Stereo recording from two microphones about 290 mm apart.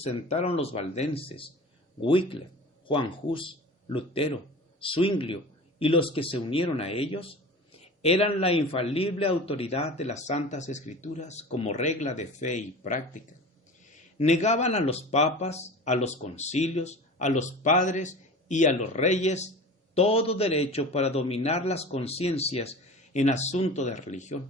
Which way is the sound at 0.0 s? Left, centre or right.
Left.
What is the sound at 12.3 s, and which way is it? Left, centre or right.
Speech, left.